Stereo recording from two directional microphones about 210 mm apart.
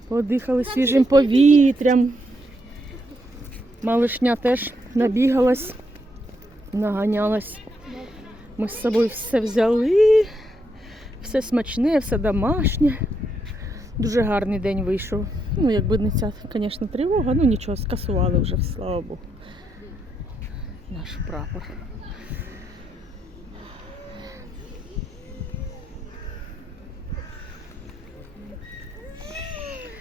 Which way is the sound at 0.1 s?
10° right (ahead or behind).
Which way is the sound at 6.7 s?
10° right (ahead or behind).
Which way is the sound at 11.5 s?
5° right (ahead or behind).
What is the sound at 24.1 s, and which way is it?
Bird, 15° right (ahead or behind).